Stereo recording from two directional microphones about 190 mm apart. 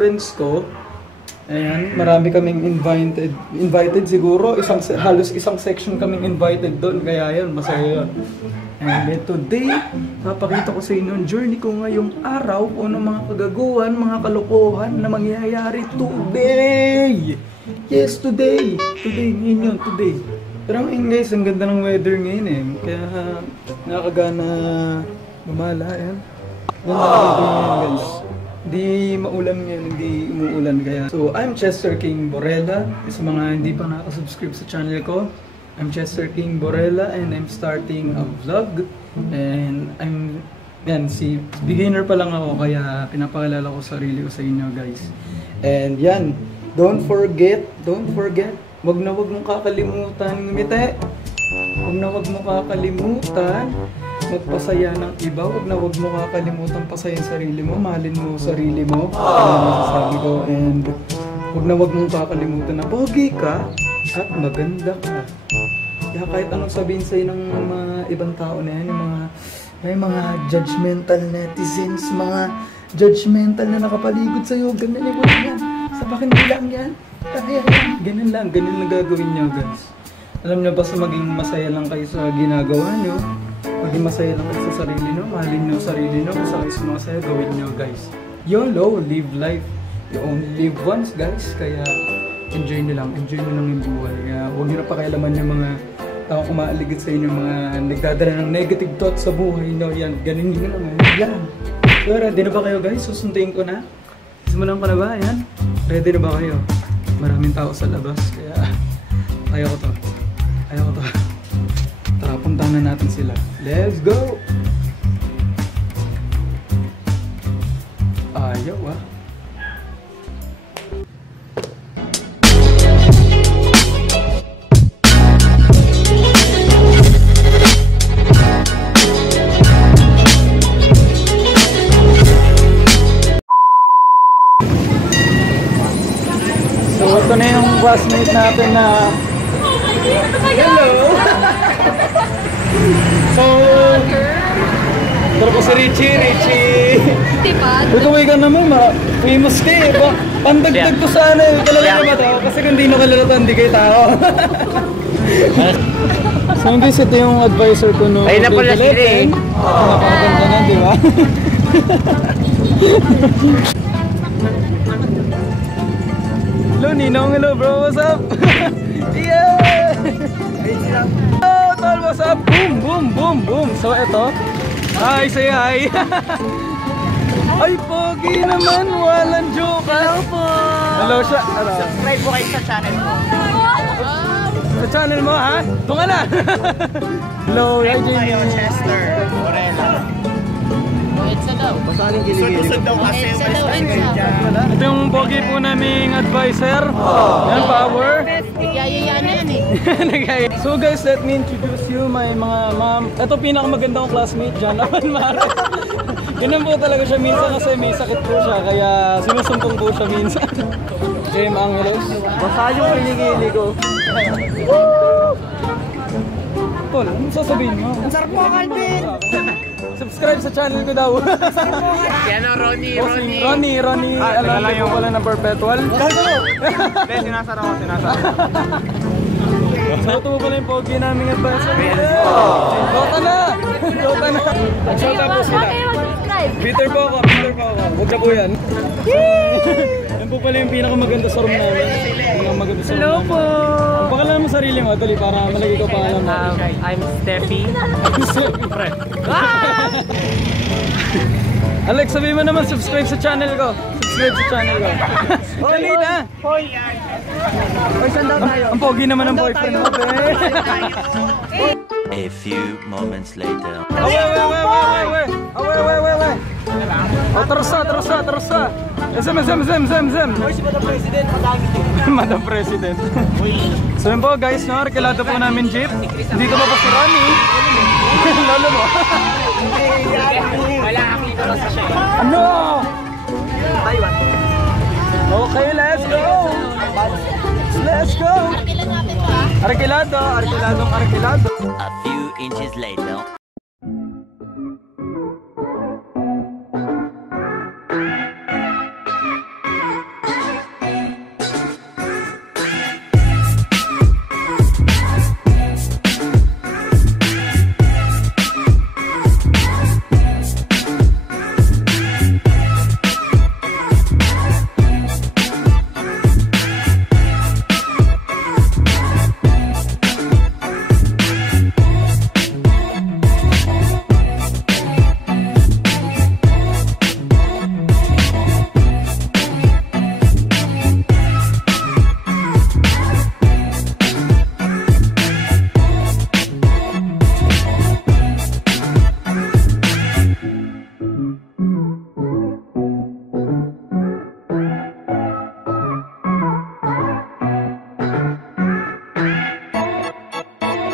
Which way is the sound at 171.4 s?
5° right (ahead or behind).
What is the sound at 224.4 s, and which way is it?
Speech, 10° right (ahead or behind).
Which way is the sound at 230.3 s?
25° left (ahead or behind).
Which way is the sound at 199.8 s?
5° left (ahead or behind).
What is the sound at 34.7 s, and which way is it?
A man's voice, centre (ahead or behind).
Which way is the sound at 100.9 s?
Centre (ahead or behind).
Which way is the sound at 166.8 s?
Centre (ahead or behind).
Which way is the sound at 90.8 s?
5° left (ahead or behind).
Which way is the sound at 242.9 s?
5° left (ahead or behind).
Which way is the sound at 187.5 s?
20° left (ahead or behind).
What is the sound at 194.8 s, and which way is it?
Speech, centre (ahead or behind).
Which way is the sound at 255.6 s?
50° right (ahead or behind).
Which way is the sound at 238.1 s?
55° left (ahead or behind).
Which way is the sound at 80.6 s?
5° left (ahead or behind).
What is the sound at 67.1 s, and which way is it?
Speech, 10° left (ahead or behind).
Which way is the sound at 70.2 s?
20° left (ahead or behind).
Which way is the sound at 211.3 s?
30° left (ahead or behind).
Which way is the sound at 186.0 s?
Centre (ahead or behind).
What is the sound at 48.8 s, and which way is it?
Speech, 5° left (ahead or behind).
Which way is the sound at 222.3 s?
50° right (ahead or behind).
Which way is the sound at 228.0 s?
20° left (ahead or behind).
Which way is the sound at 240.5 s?
45° left (ahead or behind).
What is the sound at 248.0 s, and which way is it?
Speech, centre (ahead or behind).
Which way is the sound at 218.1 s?
50° left (ahead or behind).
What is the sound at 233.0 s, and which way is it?
Speech, 20° left (ahead or behind).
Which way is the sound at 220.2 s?
15° left (ahead or behind).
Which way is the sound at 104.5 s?
5° left (ahead or behind).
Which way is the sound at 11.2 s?
5° left (ahead or behind).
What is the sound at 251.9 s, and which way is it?
Speech, 5° right (ahead or behind).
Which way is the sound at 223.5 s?
15° left (ahead or behind).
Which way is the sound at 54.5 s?
10° left (ahead or behind).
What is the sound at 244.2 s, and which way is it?
Speech, 40° left (ahead or behind).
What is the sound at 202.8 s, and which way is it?
Speech, 25° right (ahead or behind).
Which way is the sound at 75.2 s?
Centre (ahead or behind).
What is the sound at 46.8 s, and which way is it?
Speech, 5° left (ahead or behind).